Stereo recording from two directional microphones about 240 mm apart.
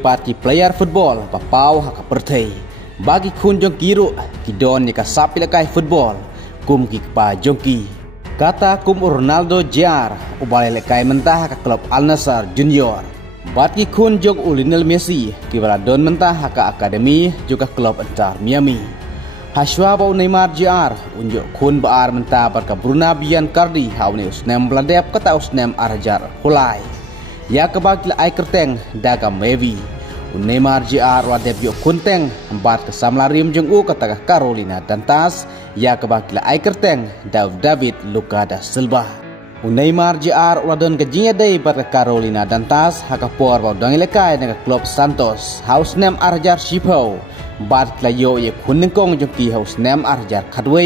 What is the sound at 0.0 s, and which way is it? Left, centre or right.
Speech, centre.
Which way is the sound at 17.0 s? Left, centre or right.
Centre.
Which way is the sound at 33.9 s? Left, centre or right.
Centre.